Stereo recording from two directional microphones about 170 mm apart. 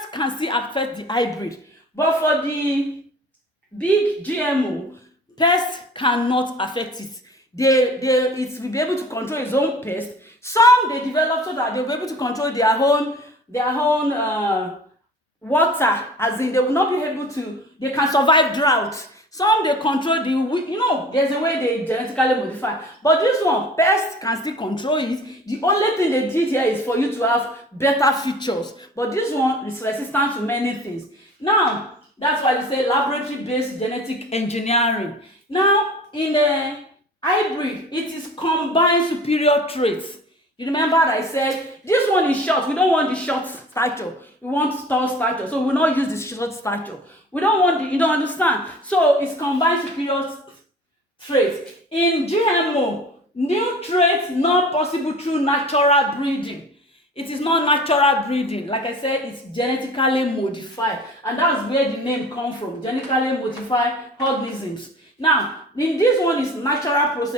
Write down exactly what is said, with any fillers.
can still affect the hybrid, but for the big G M O, pests cannot affect it. They, they, it will be able to control its own pest. Some they develop so that they'll be able to control their own, their own uh, water, as in they will not be able to, they can survive drought. Some they control the, you know, there's a way they genetically modify. But this one, pests can still control it. The only thing they did here is for you to have better features. But this one is resistant to many things. Now, that's why they say laboratory-based genetic engineering. Now, in a hybrid, it is combined superior traits. You remember that I said, this one is short. We don't want the short stature. We want tall stature. So we will not use the short stature. We don't want the, you don't understand. So it's combined superior traits. In G M O, new traits not possible through natural breeding. It is not natural breeding. Like I said, it's genetically modified. And that's where the name comes from. Genetically modified organisms. Now, in this one is natural process.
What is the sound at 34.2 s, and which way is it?
Speech, 40° left (ahead or behind).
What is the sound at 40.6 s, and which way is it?
A woman's voice, 25° left (ahead or behind).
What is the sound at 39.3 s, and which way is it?
Speech, 35° left (ahead or behind).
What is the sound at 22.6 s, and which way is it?
A woman's voice, 15° left (ahead or behind).